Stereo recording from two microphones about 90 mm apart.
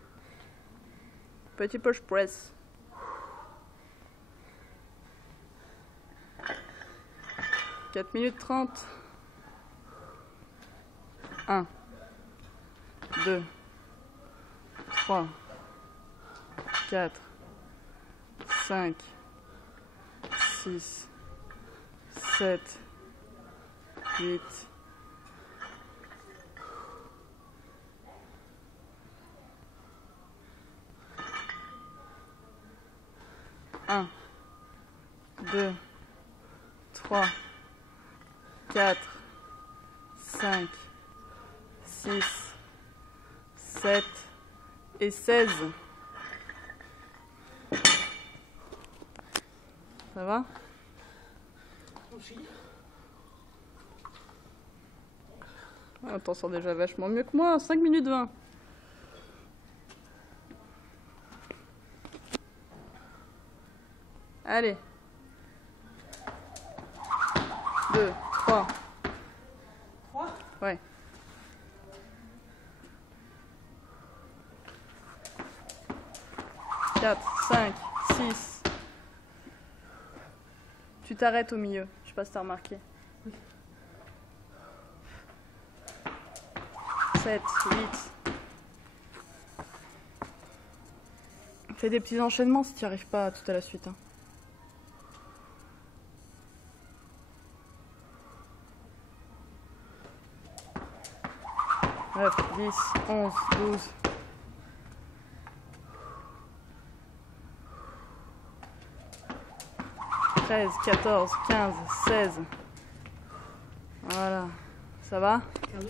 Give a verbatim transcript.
Petit push press. quatre minutes trente. un, deux, trois, quatre, cinq, six, sept, huit, un, deux, trois, quatre, cinq, six, sept et seize. Ça va? Ah, t'en sors déjà vachement mieux que moi. cinq minutes vingt. Allez. deux, trois. trois? Ouais. quatre, cinq, six. Tu t'arrêtes au milieu. Je sais pas si t'as remarqué. Oui. sept, huit. Fais des petits enchaînements si tu n'y arrives pas tout à la suite. Hein. neuf, dix, onze, douze. treize, quatorze, quinze, seize. Voilà. Ça va?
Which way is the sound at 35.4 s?
15° left (ahead or behind).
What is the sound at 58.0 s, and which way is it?
Speech, centre (ahead or behind).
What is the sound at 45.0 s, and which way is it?
Speech, 15° left (ahead or behind).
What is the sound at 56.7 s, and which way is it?
Speech, 25° right (ahead or behind).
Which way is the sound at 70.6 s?
5° left (ahead or behind).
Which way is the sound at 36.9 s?
15° left (ahead or behind).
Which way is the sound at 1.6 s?
15° left (ahead or behind).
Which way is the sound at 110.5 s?
15° left (ahead or behind).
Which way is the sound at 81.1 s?
10° left (ahead or behind).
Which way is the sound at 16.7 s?
15° left (ahead or behind).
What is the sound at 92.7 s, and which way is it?
A woman's voice, 15° left (ahead or behind).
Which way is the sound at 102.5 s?
20° left (ahead or behind).